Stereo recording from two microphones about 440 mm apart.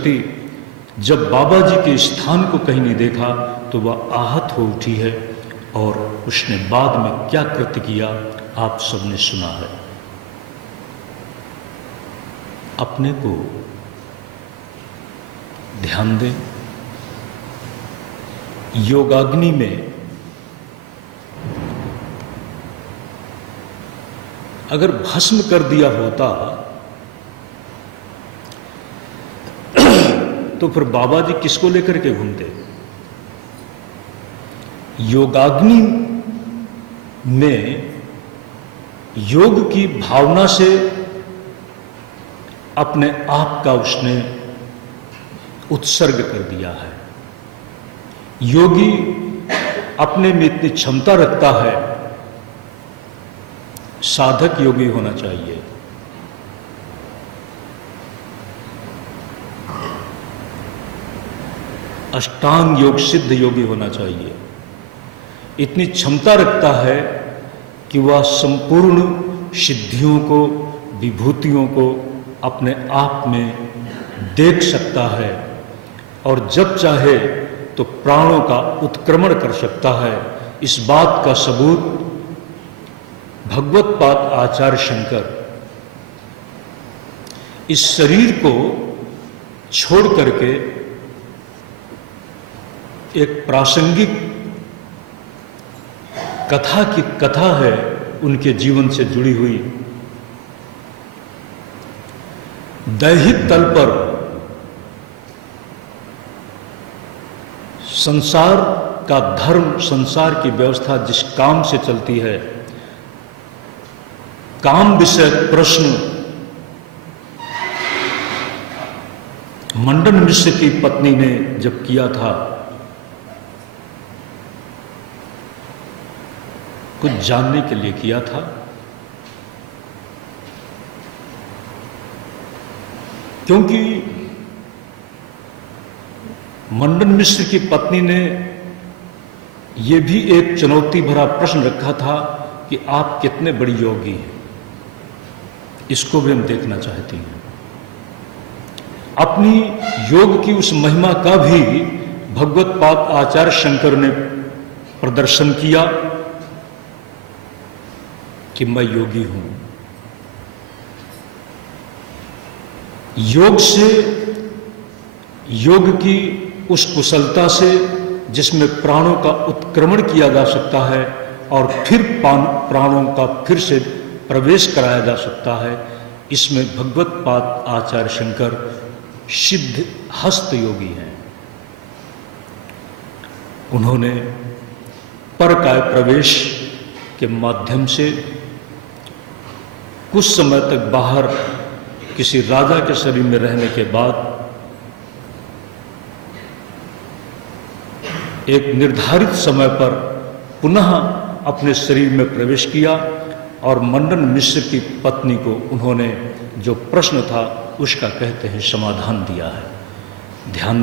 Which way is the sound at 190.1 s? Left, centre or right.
Left.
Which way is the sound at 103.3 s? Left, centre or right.
Left.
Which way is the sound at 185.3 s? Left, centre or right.
Left.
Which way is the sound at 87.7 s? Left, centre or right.
Left.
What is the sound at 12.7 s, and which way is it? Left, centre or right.
A man's voice, left.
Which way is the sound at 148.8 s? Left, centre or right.
Left.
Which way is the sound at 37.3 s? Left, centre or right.
Left.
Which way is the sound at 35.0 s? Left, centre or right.
Left.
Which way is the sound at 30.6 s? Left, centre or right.
Left.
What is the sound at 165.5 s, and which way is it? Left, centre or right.
A man's voice, left.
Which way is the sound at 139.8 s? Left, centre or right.
Left.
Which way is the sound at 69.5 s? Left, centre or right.
Left.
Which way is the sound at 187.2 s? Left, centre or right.
Left.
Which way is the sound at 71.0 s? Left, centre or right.
Left.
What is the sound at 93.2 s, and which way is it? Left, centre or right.
A man's voice, left.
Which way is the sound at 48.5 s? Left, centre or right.
Left.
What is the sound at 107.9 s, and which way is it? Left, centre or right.
A man's voice, left.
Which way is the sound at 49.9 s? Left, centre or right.
Left.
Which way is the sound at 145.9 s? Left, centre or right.
Left.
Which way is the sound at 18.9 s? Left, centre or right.
Left.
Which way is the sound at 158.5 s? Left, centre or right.
Left.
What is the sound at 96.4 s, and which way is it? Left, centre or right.
A man's voice, left.